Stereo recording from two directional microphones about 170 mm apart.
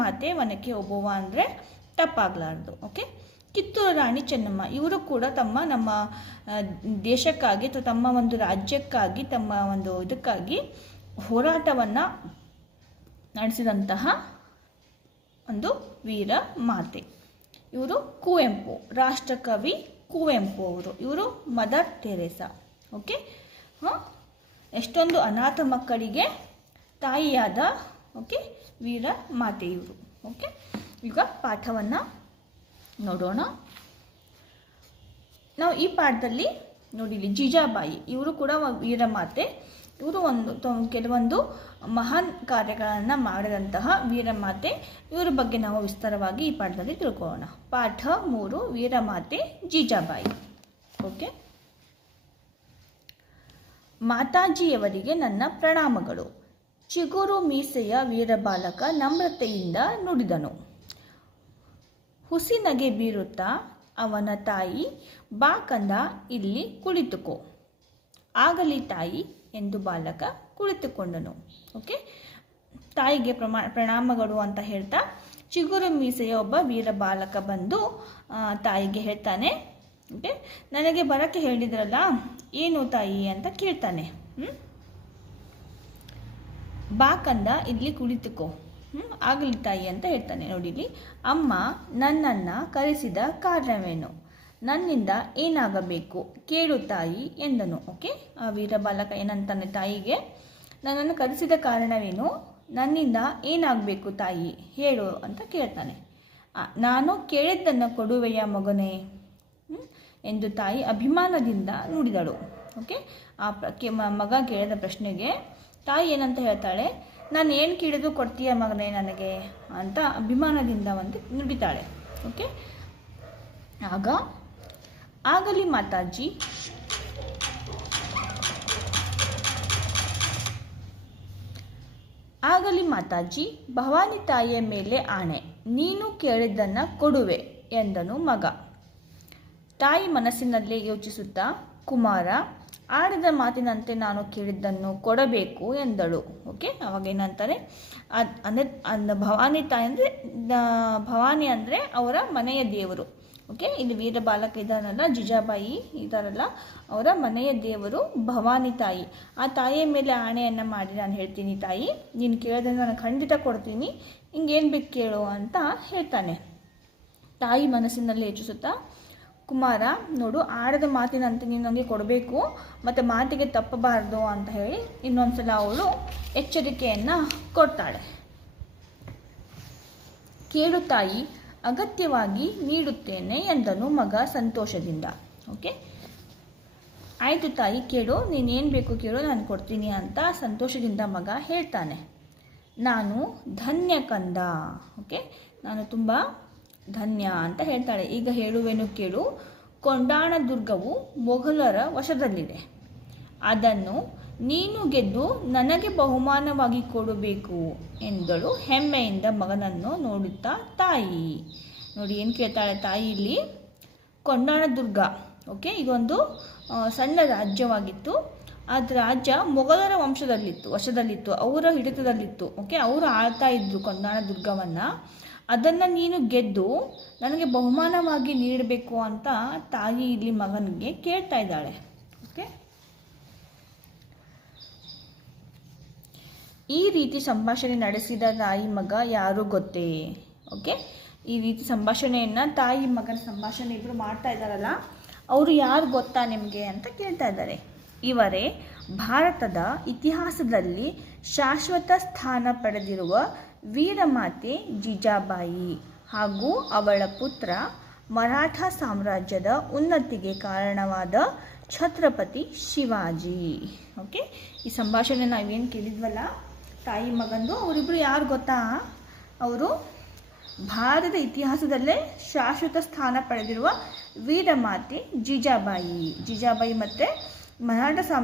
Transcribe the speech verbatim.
ಮಾತೆ ವನಕ್ಕೆ ಒಬ್ಬವ ಅಂದರೆ ತಪ್ಪಾಗಲಾರ್ದು. ಓಕೆ, ಕಿತ್ತೂರು ರಾಣಿ ಚೆನ್ನಮ್ಮ ಇವರು ಕೂಡ ತಮ್ಮ ನಮ್ಮ ದೇಶಕ್ಕಾಗಿ ಅಥವಾ ತಮ್ಮ ಒಂದು ರಾಜ್ಯಕ್ಕಾಗಿ ತಮ್ಮ ಒಂದು ಇದಕ್ಕಾಗಿ ಹೋರಾಟವನ್ನು ನಡೆಸಿದಂತಹ ಒಂದು ವೀರ ಮಾತೆ. ಇವರು ಕುವೆಂಪು, ರಾಷ್ಟ್ರಕವಿ ಕುವೆಂಪು ಅವರು. ಇವರು ಮದರ್ ತೆರೇಸಾ. ಓಕೆ, ಹಾಂ, ಎಷ್ಟೊಂದು ಅನಾಥ ಮಕ್ಕಳಿಗೆ ತಾಯಿಯಾದ ಓಕೆ ವೀರ ಮಾತೆ ಇವರು. ಓಕೆ, ಈಗ ಪಾಠವನ್ನು ನೋಡೋಣ. ನಾವು ಈ ಪಾಠದಲ್ಲಿ ನೋಡಿಲಿ ಜೀಜಾಬಾಯಿ ಇವರು ಕೂಡ ವೀರ ಮಾತೆ. ಇವರು ಒಂದು ಕೆಲವೊಂದು ಮಹಾನ್ ಕಾರ್ಯಗಳನ್ನು ಮಾಡಿದಂತಹ ವೀರಮಾತೆ. ಇವರ ಬಗ್ಗೆ ನಾವು ವಿಸ್ತಾರವಾಗಿ ಈ ಪಾಠದಲ್ಲಿ ತಿಳ್ಕೊಳ್ಳೋಣ. ಪಾಠ ಮೂರು, ವೀರಮಾತೆ ಜೀಜಾಬಾಯಿ. ಓಕೆ, ಮಾತಾಜಿಯವರಿಗೆ ನನ್ನ ಪ್ರಣಾಮಗಳು. ಚಿಗುರು ಮೀಸೆಯ ವೀರಬಾಲಕ ನಮ್ರತೆಯಿಂದ ನುಡಿದನು. ಹುಸಿನಗೆ ಬೀರುತ್ತಾ ಅವನ ತಾಯಿ, ಬಾ ಕಂದ ಇಲ್ಲಿ ಕುಳಿತುಕೋ. ಆಗಲಿ ತಾಯಿ ಎಂದು ಬಾಲಕ ಕುಳಿತುಕೊಂಡನು. ಓಕೆ, ತಾಯಿಗೆ ಪ್ರಮಾ ಪ್ರಣಾಮಗಳು ಅಂತ ಹೇಳ್ತಾ ಚಿಗುರು ಮೀಸೆಯ ಒಬ್ಬ ವೀರ ಬಾಲಕ ಬಂದು ತಾಯಿಗೆ ಹೇಳ್ತಾನೆ. ಓಕೆ, ನನಗೆ ಬರಕ್ಕೆ ಹೇಳಿದ್ರಲ್ಲ, ಏನು ತಾಯಿ ಅಂತ ಕೇಳ್ತಾನೆ. ಹ್ಞೂ ಬಾ ಕಂದ ಇಲ್ಲಿ ಕುಳಿತುಕೋ. ಹ್ಞೂ ಆಗಲಿ ತಾಯಿ ಅಂತ ಹೇಳ್ತಾನೆ. ನೋಡಿಲಿ, ಅಮ್ಮ ನನ್ನನ್ನು ಕರೆಸಿದ ಕಾರಣವೇನು, ನನ್ನಿಂದ ಏನಾಗಬೇಕು ಕೇಳು ತಾಯಿ ಎಂದನು. ಓಕೆ, ಆ ವೀರಬಾಲಕ ಏನಂತಾನೆ ತಾಯಿಗೆ, ನನ್ನನ್ನು ಕರೆಸಿದ ಕಾರಣವೇನು, ನನ್ನಿಂದ ಏನಾಗಬೇಕು ತಾಯಿ ಹೇಳು ಅಂತ ಕೇಳ್ತಾನೆ. ನಾನು ಕೇಳಿದ್ದನ್ನು ಕೊಡುವೆಯ ಮಗನೇ ಎಂದು ತಾಯಿ ಅಭಿಮಾನದಿಂದ ನುಡಿದಳು. ಓಕೆ, ಆ ಮಗ ಕೇಳಿದ ಪ್ರಶ್ನೆಗೆ ತಾಯಿ ಏನಂತ ಹೇಳ್ತಾಳೆ, ನಾನು ಏನು ಕೇಳಿದ್ರು ಕೊಡ್ತೀಯ ಮಗನೇ ನನಗೆ ಅಂತ ಅಭಿಮಾನದಿಂದ ಒಂದು ನುಡಿತಾಳೆ. ಓಕೆ, ಆಗ ಆಗಲಿ ಮಾತಾಜಿ, ಆಗಲಿ ಮಾತಾಜಿ, ಭವಾನಿ ತಾಯಿಯ ಮೇಲೆ ಆಣೆ, ನೀನು ಕೇಳಿದ್ದನ್ನು ಕೊಡುವೆ ಎಂದನು ಮಗ. ತಾಯಿ ಮನಸ್ಸಿನಲ್ಲೇ ಯೋಚಿಸುತ್ತಾ, ಕುಮಾರ ಆಡಿದ ಮಾತಿನಂತೆ ನಾನು ಕೇಳಿದ್ದನ್ನು ಕೊಡಬೇಕು ಎಂದಳು. ಓಕೆ, ಅವಾಗ ಏನಂತಾರೆ, ಅದು ಅಂದರೆ ಅಂದ ಭವಾನಿ ತಾಯಿ ಅಂದರೆ ಭವಾನಿ ಅಂದರೆ ಅವರ ಮನೆಯ ದೇವರು. ಓಕೆ, ಇಲ್ಲಿ ವೀರ ಬಾಲಕ ಇದ್ದಾರಲ್ಲ, ಜೀಜಾಬಾಯಿ ಇದ್ದಾರಲ್ಲ, ಅವರ ಮನೆಯ ದೇವರು ಭವಾನಿ ತಾಯಿ. ಆ ತಾಯಿಯ ಮೇಲೆ ಆಣೆಯನ್ನು ಮಾಡಿ ನಾನು ಹೇಳ್ತೀನಿ ತಾಯಿ, ನೀನು ಕೇಳಿದ್ರೆ ನಾನು ಖಂಡಿತ ಕೊಡ್ತೀನಿ, ಹಿಂಗೇನು ಬೇಕು ಕೇಳು ಅಂತ ಹೇಳ್ತಾನೆ. ತಾಯಿ ಮನಸ್ಸಿನಲ್ಲಿ ಯೋಚಿಸುತ್ತಾ, ಕುಮಾರ ನೋಡು, ಆಡದ ಮಾತಿನಂತೆ ನೀನು ನನಗೆ ಕೊಡಬೇಕು ಮತ್ತು ಮಾತಿಗೆ ತಪ್ಪಬಾರ್ದು ಅಂತ ಹೇಳಿ ಇನ್ನೊಂದ್ಸಲ ಅವಳು ಎಚ್ಚರಿಕೆಯನ್ನು ಕೊಡ್ತಾಳೆ. ಕೇಳು ತಾಯಿ, ಅಗತ್ಯವಾಗಿ ನೀಡುತ್ತೇನೆ ಎಂದನು ಮಗ ಸಂತೋಷದಿಂದ. ಓಕೆ, ಆಯಿತು ತಾಯಿ ಕೇಳು, ನೀನೇನು ಬೇಕು ಕೇಳು ನಾನು ಕೊಡ್ತೀನಿ ಅಂತ ಸಂತೋಷದಿಂದ ಮಗ ಹೇಳ್ತಾನೆ. ನಾನು ಧನ್ಯ ಕಂದ. ಓಕೆ, ನಾನು ತುಂಬ ಧನ್ಯ ಅಂತ ಹೇಳ್ತಾಳೆ. ಈಗ ಹೇಳುವೆನು ಕೇಳು, ಕೊಂಡಾಣ ದುರ್ಗವು ಮೊಘಲರ ವಶದಲ್ಲಿದೆ. ಅದನ್ನು ನೀನು ಗೆದ್ದು ನನಗೆ ಬಹುಮಾನವಾಗಿ ಕೊಡಬೇಕು ಎಂದಳು ಹೆಮ್ಮೆಯಿಂದ ಮಗನನ್ನು ನೋಡುತ್ತಾ ತಾಯಿ. ನೋಡಿ ಏನು ಕೇಳ್ತಾಳೆ ತಾಯಿ ಇಲ್ಲಿ, ಕೊಂಡಾಣ ದುರ್ಗ. ಓಕೆ, ಇದೊಂದು ಸಣ್ಣ ರಾಜ್ಯವಾಗಿತ್ತು. ಅದು ರಾಜ್ಯ ಮೊಘಲರ ವಂಶದಲ್ಲಿತ್ತು, ವಶದಲ್ಲಿತ್ತು, ಅವರ ಹಿಡಿತದಲ್ಲಿತ್ತು. ಓಕೆ, ಅವರು ಆಳ್ತಾ ಇದ್ರು ಕೊಂಡಾಣ ದುರ್ಗವನ್ನು. ಅದನ್ನು ನೀನು ಗೆದ್ದು ನನಗೆ ಬಹುಮಾನವಾಗಿ ನೀಡಬೇಕು ಅಂತ ತಾಯಿ ಇಲ್ಲಿ ಮಗನಿಗೆ ಕೇಳ್ತಾ ಇದ್ದಾಳೆ. ಓಕೆ, ಈ ರೀತಿ ಸಂಭಾಷಣೆ ನಡೆಸಿದ ತಾಯಿ ಮಗ ಯಾರು ಗೊತ್ತೇ? ಓಕೆ, ಈ ರೀತಿ ಸಂಭಾಷಣೆಯನ್ನು ತಾಯಿ ಮಗನ ಸಂಭಾಷಣೆ ಇಬ್ಬರು ಮಾಡ್ತಾ ಇದ್ದಾರಲ್ಲ, ಅವರು ಯಾರು ಗೊತ್ತಾ ನಿಮಗೆ ಅಂತ ಕೇಳ್ತಾ ಇದ್ದಾರೆ. ಇವರೇ ಭಾರತದ ಇತಿಹಾಸದಲ್ಲಿ ಶಾಶ್ವತ ಸ್ಥಾನ ಪಡೆದಿರುವ ವೀರಮಾತೆ ಜೀಜಾಬಾಯಿ ಹಾಗೂ ಅವಳ ಪುತ್ರ ಮರಾಠ ಸಾಮ್ರಾಜ್ಯದ ಉನ್ನತಿಗೆ ಕಾರಣವಾದ ಛತ್ರಪತಿ ಶಿವಾಜಿ. ಓಕೆ, ಈ ಸಂಭಾಷಣೆ ನಾವೇನು ಕೇಳಿದ್ವಲ್ಲ ತಾಯಿ ಮಗಂದು, ಅವರಿಬ್ಬರು ಯಾರು ಗೊತ್ತಾ? ಅವರು ಭಾರತದ ಇತಿಹಾಸದಲ್ಲೇ ಶಾಶ್ವತ ಸ್ಥಾನ ಪಡೆದಿರುವ ವೀರಮಾತೆ ಜೀಜಾಬಾಯಿ. ಜೀಜಾಬಾಯಿ ಮತ್ತು ಮರಾಠ ಸಾಮ್ರಾಜ್ಯ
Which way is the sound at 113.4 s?
25° left (ahead or behind).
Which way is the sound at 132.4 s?
25° left (ahead or behind).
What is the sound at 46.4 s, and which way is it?
A woman's voice, 25° left (ahead or behind).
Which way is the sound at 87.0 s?
40° left (ahead or behind).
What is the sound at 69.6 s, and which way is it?
A woman's voice, 30° left (ahead or behind).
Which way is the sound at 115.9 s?
30° left (ahead or behind).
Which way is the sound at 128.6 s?
30° left (ahead or behind).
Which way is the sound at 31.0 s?
25° left (ahead or behind).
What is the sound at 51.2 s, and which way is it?
A woman's voice, 25° left (ahead or behind).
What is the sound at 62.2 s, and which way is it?
A woman's voice, 30° left (ahead or behind).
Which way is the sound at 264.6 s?
30° left (ahead or behind).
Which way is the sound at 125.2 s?
25° left (ahead or behind).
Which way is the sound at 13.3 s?
30° left (ahead or behind).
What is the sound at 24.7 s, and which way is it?
A woman's voice, 40° left (ahead or behind).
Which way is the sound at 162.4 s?
25° left (ahead or behind).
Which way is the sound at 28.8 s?
30° left (ahead or behind).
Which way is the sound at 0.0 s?
35° left (ahead or behind).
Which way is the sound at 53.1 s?
25° left (ahead or behind).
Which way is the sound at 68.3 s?
35° left (ahead or behind).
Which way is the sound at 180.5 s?
25° left (ahead or behind).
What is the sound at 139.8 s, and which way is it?
A woman's voice, 25° left (ahead or behind).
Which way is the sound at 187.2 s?
25° left (ahead or behind).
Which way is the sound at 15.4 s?
35° left (ahead or behind).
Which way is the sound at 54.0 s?
25° left (ahead or behind).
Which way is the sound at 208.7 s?
30° left (ahead or behind).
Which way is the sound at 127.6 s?
90° left.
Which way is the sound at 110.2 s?
25° left (ahead or behind).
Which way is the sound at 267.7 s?
25° left (ahead or behind).